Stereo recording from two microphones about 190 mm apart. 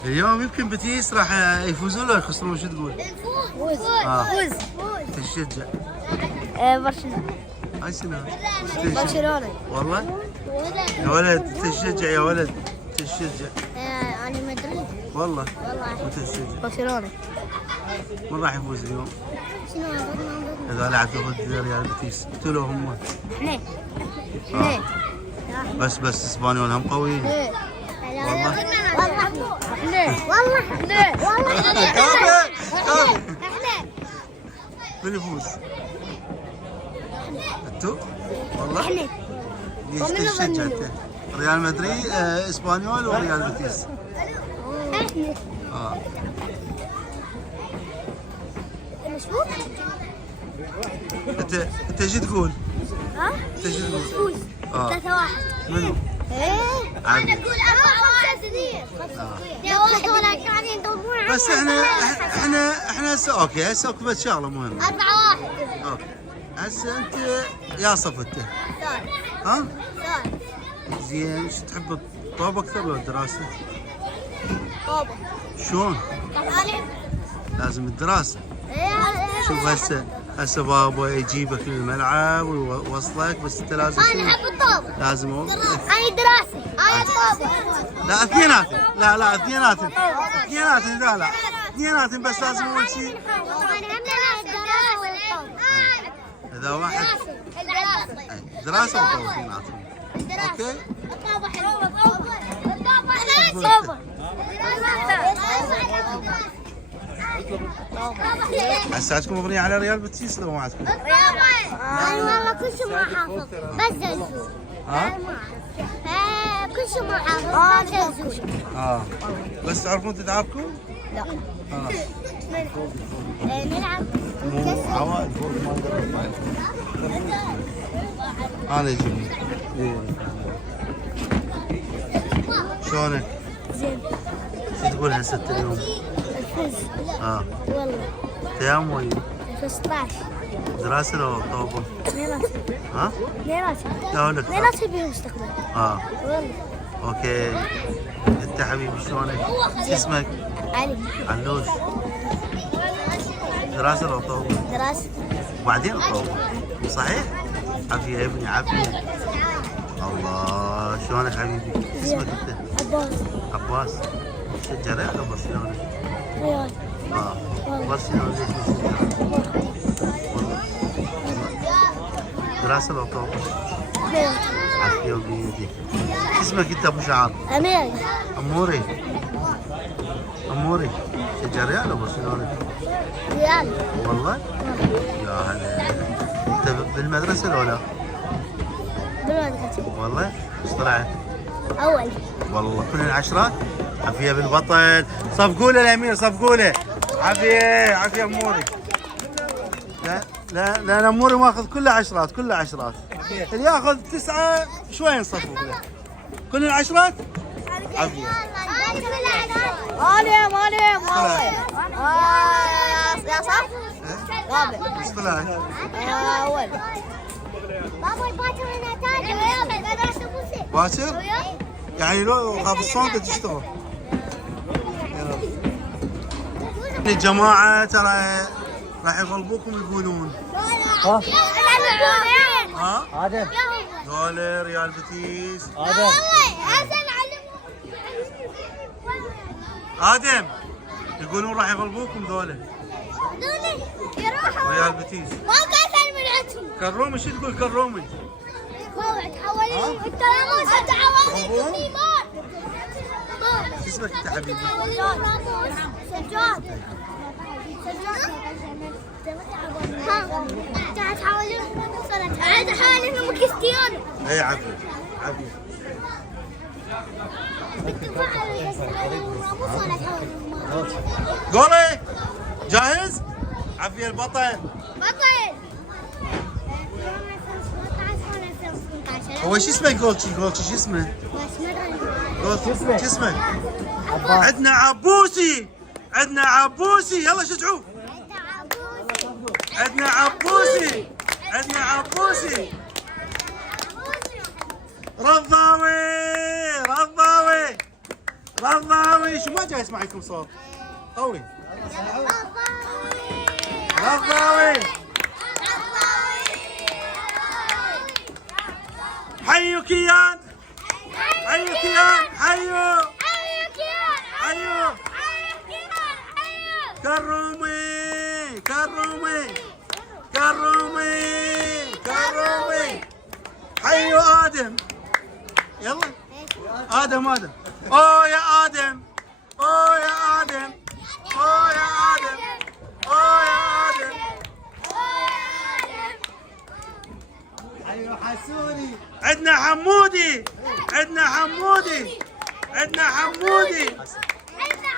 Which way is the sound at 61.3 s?
5° right (ahead or behind).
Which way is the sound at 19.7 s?
20° right (ahead or behind).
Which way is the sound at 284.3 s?
20° right (ahead or behind).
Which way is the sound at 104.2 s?
55° right (ahead or behind).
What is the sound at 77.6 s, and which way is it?
Speech, 5° right (ahead or behind).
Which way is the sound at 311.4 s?
5° right (ahead or behind).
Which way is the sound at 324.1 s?
20° right (ahead or behind).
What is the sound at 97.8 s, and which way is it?
Speech, 25° right (ahead or behind).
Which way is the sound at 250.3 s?
Centre (ahead or behind).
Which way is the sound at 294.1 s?
5° right (ahead or behind).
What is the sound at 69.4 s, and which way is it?
Speech, 15° right (ahead or behind).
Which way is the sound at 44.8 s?
5° right (ahead or behind).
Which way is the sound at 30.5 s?
5° right (ahead or behind).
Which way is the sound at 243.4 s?
20° right (ahead or behind).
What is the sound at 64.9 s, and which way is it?
A child's voice, 25° right (ahead or behind).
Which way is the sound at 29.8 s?
5° right (ahead or behind).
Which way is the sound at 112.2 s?
15° right (ahead or behind).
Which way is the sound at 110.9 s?
55° right (ahead or behind).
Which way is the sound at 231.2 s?
25° left (ahead or behind).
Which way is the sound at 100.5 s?
Centre (ahead or behind).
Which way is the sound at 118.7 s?
5° right (ahead or behind).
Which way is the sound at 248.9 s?
5° right (ahead or behind).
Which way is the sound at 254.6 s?
25° left (ahead or behind).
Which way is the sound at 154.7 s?
5° right (ahead or behind).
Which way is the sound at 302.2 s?
20° right (ahead or behind).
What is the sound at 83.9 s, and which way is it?
A child's voice, 25° right (ahead or behind).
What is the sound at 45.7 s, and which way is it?
Speech, centre (ahead or behind).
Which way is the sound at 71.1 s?
10° right (ahead or behind).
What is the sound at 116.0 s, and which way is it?
Children playing, 5° right (ahead or behind).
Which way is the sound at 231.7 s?
Centre (ahead or behind).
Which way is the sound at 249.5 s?
15° right (ahead or behind).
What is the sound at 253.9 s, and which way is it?
A man's voice, 5° right (ahead or behind).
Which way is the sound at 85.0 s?
5° right (ahead or behind).